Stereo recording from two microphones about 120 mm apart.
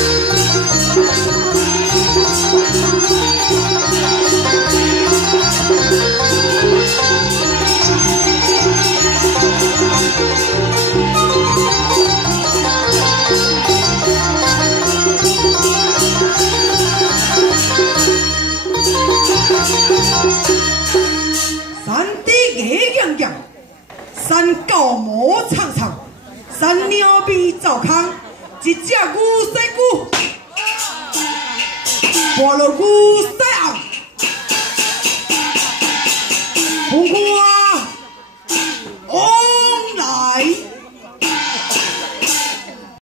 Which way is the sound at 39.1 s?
75° right (ahead or behind).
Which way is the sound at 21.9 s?
75° right (ahead or behind).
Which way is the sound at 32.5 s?
70° right (ahead or behind).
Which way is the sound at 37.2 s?
70° right (ahead or behind).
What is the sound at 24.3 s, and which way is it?
A woman's voice, 80° right.